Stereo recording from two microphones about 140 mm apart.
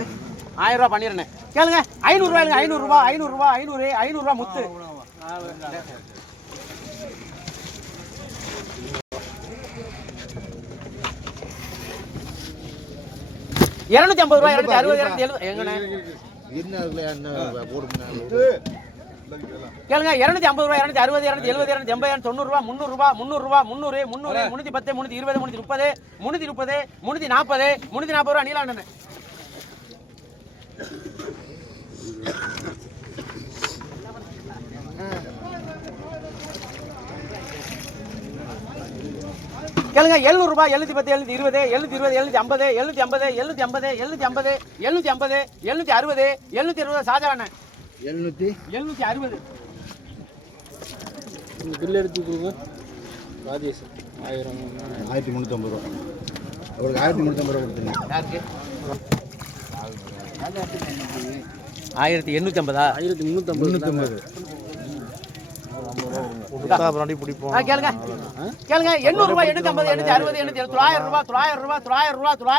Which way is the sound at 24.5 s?
10° right (ahead or behind).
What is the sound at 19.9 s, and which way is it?
A man's voice, 15° right (ahead or behind).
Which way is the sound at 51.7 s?
30° right (ahead or behind).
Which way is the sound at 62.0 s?
10° right (ahead or behind).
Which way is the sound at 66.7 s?
5° right (ahead or behind).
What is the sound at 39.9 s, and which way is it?
A man's voice, 15° right (ahead or behind).